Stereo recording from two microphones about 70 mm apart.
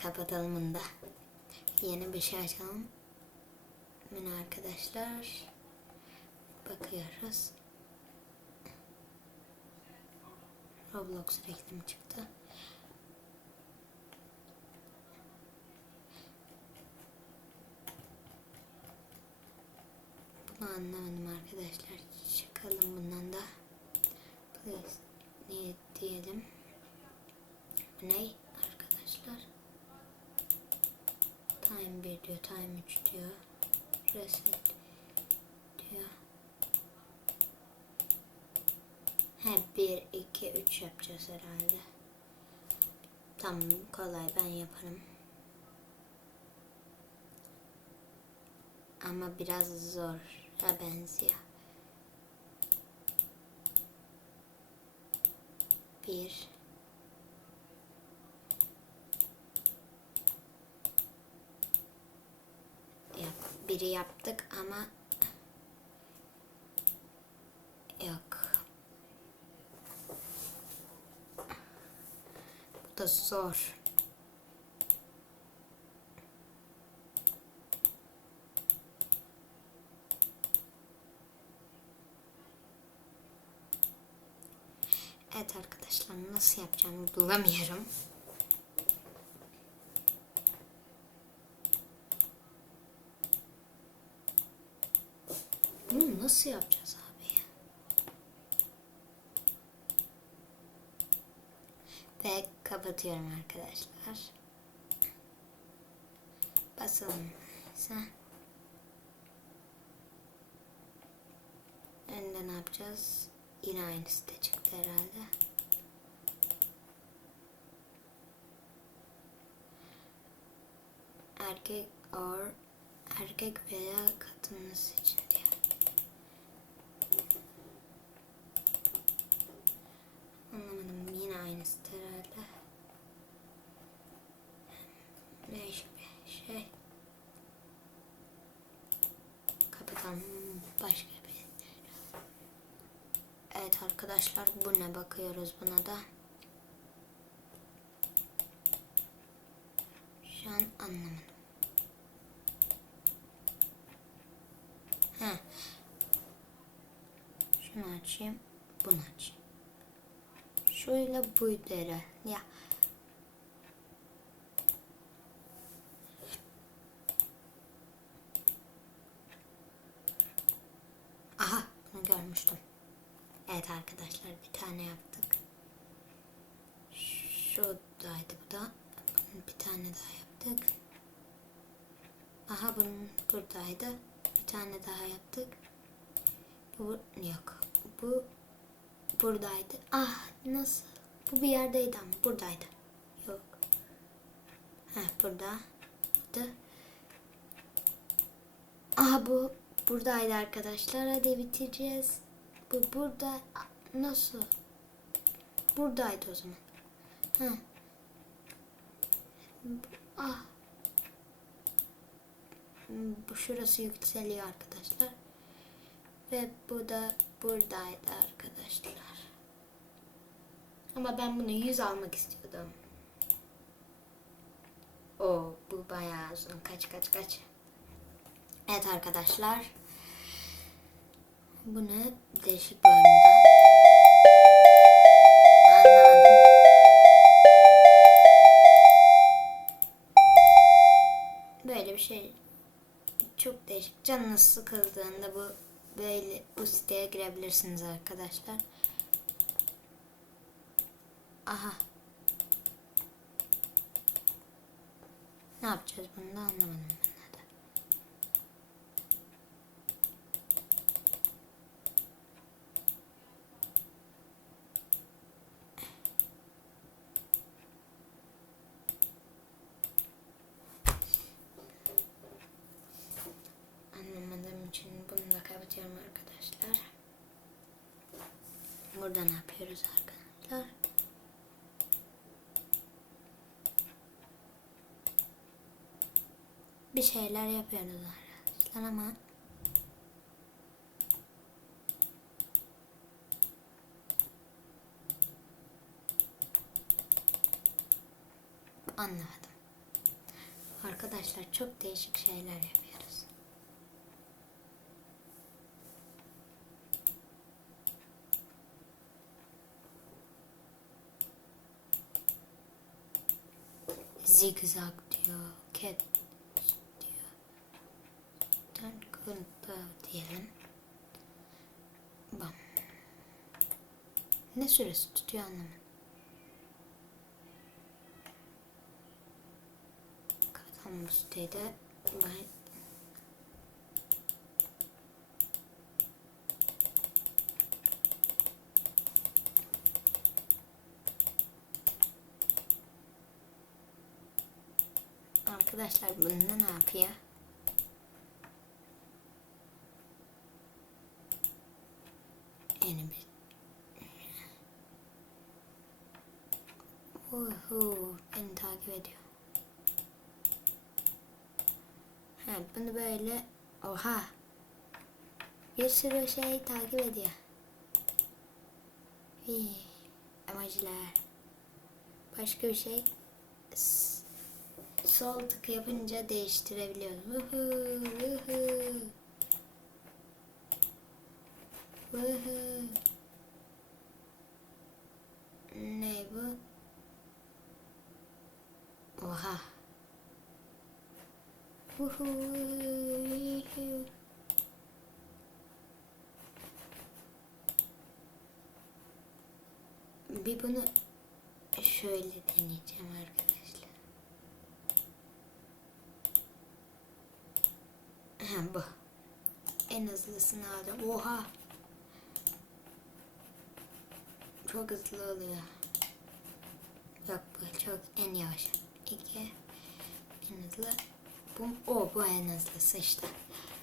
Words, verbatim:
Kapatalım bunu da. Yeni bir şey açalım. Hemen arkadaşlar. Bakıyoruz. Roblox reklamı çıktı. Bunu anlamadım arkadaşlar. Çıkalım bundan da. Please ne diyelim. Bu ne arkadaşlar? Time bir diyor, time üç diyor. Reset diyor. He bir, iki, üç yapacağız herhalde. Tamam, kolay, ben yaparım. Ama biraz zor benziyor. Bir. Yap, biri yaptık ama yok. Bu da zor. Evet arkadaşlar, nasıl yapacağımı bulamıyorum. Bunu nasıl yapacağız abi ya? Ve kapatıyorum arkadaşlar. Basalım. Sen. Önde ne yapacağız? Yine aynısı da çıktı herhalde. Erkek or erkek veya kadın seçin diyor. Anlamadım, yine aynısı herhalde. Değişik bir şey. Kapatalım, başka bir. Evet arkadaşlar, bu ne, bakıyoruz buna da. Şu an anlamadım. He. Şunu açayım, bunu açayım. Şöyle buydu herhalde. Ya. Aha, bunu görmüştüm. Evet arkadaşlar, bir tane yaptık. Şuradaydı bu da. Bir tane daha yaptık. Aha, bunun buradaydı. Bir tane daha yaptık. Bu yok. Bu buradaydı. Ah, nasıl? Bu bir yerdeydi ama buradaydı. Yok. Heh, buradaydı. Aha, bu buradaydı arkadaşlar. Hadi bitireceğiz. Bu burada, nasıl? Buradaydı o zaman. Heh. Ah. Bu şurası yükseliyor arkadaşlar. Ve bu da buradaydı arkadaşlar. Ama ben bunu yüz almak istiyordum. Oo, bu bayağı uzun. Kaç kaç kaç. Evet arkadaşlar. Bu ne? Değişik bir oyun bu da. Anladım. Böyle bir şey. Çok değişik. Canınız sıkıldığında bu böyle bu siteye girebilirsiniz arkadaşlar. Aha. Ne yapacağız bunu da anlamadım ben de. Anlamadığım için bunu da kapatıyorum arkadaşlar. Burada ne yapıyoruz arkadaşlar? Bir şeyler yapıyoruz arkadaşlar ama anlamadım. Arkadaşlar çok değişik şeyler yapıyoruz. Zigzag diyor, cat diyelim. Bam. Ne süresi tutuyor anlamadım. Kapatalım bu siteyi de. Arkadaşlar bununla ne yapıyor? Yeni bir Uhu, beni takip ediyor. Ha, bunu böyle oha bir sürü şey takip ediyor. Hii, emojiler. Başka bir şey sol tık yapınca değiştirebiliyoruz. Uhu, uhu. Uhu. Ne bu? Oha. Uhu. Bir bunu şöyle deneyeceğim arkadaşlar. Ha, bu. En hızlısını aldım. Oha. Çok hızlı oluyor. Yok bu çok en yavaş. İki en hızlı. Bu, o bu en hızlısı işte.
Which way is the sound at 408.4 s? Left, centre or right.
Centre.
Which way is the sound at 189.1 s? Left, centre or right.
Centre.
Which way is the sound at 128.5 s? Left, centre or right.
Right.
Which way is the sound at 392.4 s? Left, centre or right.
Centre.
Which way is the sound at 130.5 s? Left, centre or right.
Centre.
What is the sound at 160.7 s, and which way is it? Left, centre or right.
Speech, centre.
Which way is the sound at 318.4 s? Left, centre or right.
Centre.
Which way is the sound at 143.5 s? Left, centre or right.
Centre.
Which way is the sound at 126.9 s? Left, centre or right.
Centre.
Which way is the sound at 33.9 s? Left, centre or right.
Centre.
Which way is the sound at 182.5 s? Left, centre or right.
Centre.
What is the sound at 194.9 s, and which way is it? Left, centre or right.
A child's voice, centre.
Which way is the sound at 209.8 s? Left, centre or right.
Centre.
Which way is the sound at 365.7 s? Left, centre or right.
Centre.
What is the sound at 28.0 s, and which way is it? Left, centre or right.
Cutlery, centre.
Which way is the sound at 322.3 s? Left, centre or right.
Centre.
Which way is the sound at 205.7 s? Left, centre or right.
Centre.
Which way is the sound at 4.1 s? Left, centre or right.
Centre.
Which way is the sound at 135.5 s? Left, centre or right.
Centre.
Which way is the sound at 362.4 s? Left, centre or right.
Centre.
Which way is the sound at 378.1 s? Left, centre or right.
Centre.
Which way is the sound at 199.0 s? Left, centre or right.
Centre.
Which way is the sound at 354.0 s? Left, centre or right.
Centre.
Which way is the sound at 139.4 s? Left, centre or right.
Centre.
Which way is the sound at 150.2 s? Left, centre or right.
Centre.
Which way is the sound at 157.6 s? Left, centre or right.
Centre.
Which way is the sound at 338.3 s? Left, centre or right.
Right.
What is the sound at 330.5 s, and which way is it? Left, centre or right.
Speech, centre.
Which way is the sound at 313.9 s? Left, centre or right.
Centre.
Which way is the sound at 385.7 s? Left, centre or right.
Centre.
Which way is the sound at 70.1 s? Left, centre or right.
Right.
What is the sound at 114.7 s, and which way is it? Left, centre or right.
Speech, centre.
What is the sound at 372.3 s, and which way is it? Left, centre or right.
Speech, centre.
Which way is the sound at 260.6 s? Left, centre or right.
Right.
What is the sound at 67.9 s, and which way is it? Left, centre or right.
Whispering, centre.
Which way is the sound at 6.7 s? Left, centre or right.
Centre.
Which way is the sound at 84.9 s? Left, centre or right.
Centre.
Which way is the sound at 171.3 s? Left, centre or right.
Centre.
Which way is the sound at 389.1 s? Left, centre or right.
Centre.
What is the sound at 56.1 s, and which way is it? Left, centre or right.
Speech, centre.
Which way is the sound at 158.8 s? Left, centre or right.
Centre.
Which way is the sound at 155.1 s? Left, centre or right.
Centre.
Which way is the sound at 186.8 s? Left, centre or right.
Centre.